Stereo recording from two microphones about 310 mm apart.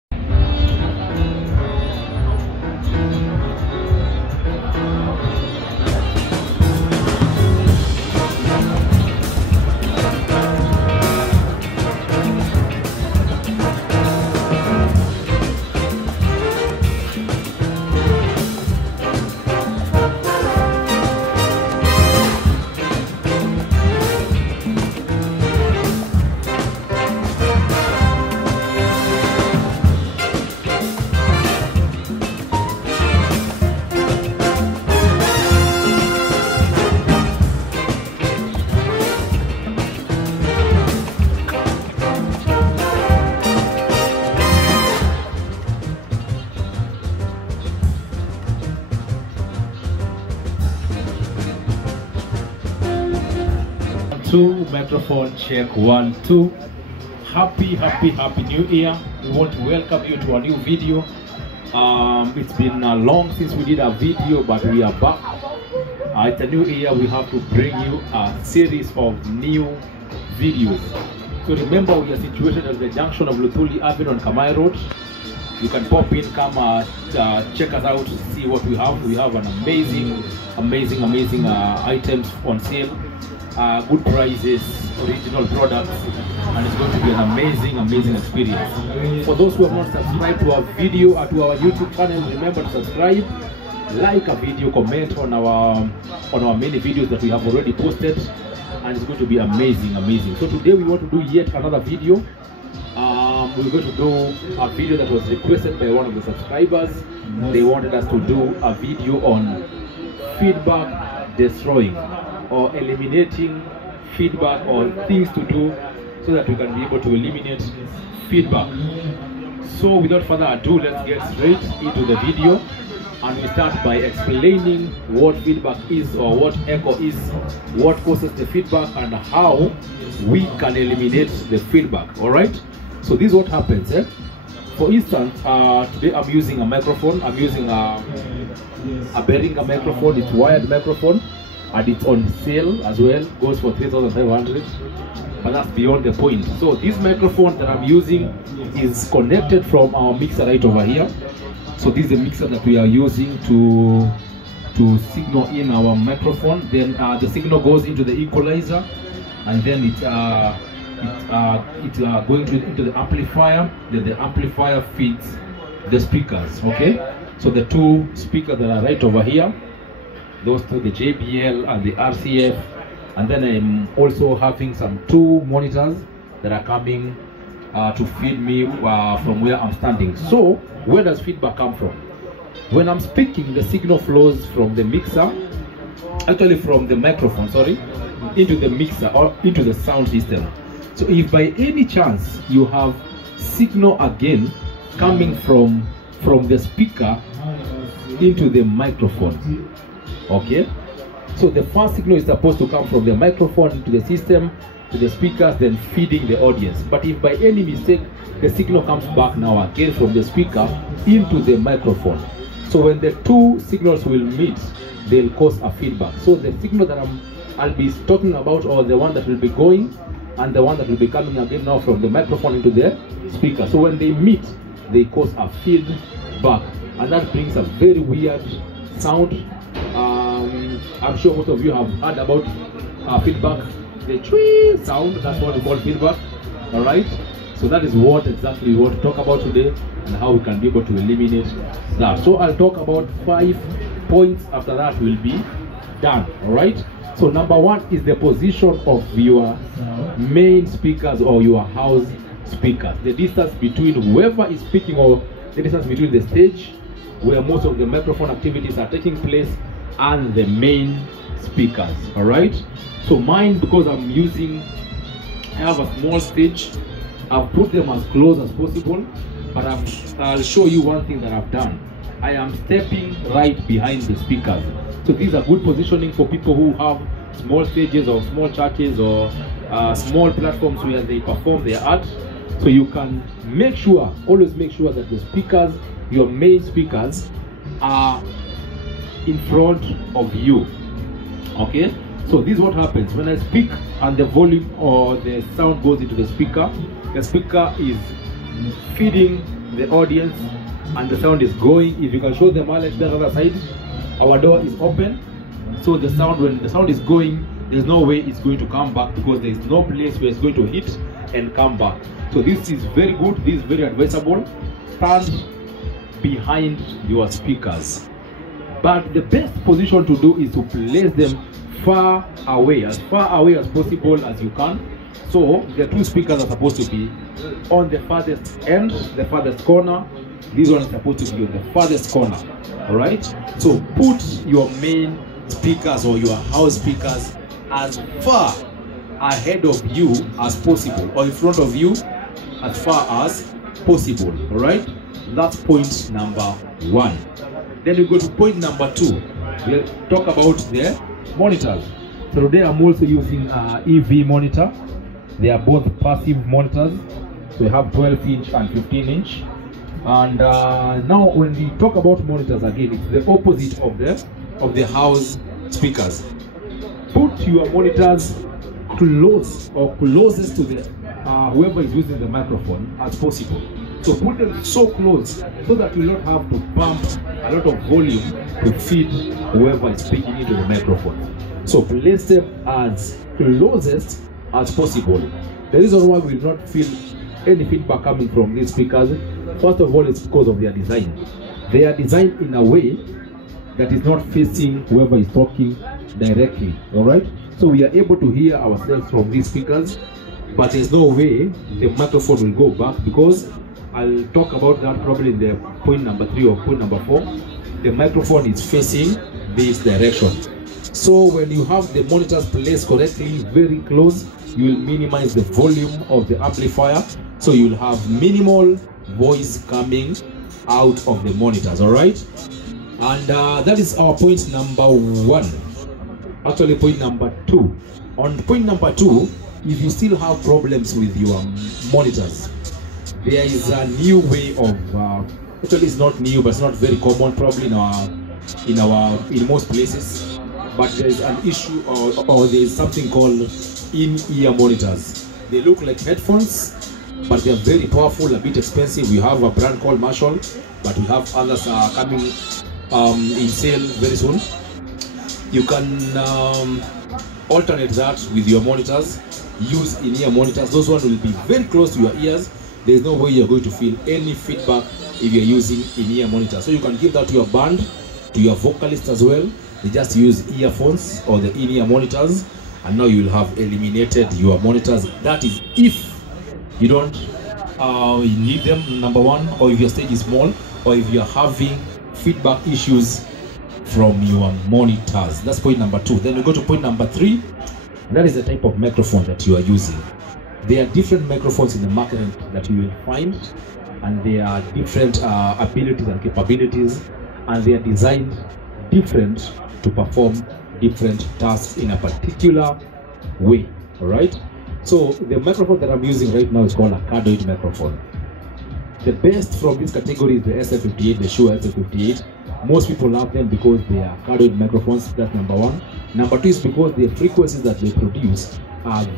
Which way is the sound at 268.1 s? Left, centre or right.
Right.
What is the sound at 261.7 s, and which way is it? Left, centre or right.
Speech, right.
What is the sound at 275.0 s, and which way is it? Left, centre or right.
Speech, right.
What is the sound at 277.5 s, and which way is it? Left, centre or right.
Speech, right.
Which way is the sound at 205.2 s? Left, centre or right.
Centre.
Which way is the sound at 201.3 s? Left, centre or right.
Right.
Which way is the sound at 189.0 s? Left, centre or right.
Right.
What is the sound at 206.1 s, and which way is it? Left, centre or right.
Speech, right.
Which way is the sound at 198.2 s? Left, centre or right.
Right.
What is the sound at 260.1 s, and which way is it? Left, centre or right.
Speech, right.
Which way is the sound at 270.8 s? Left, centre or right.
Right.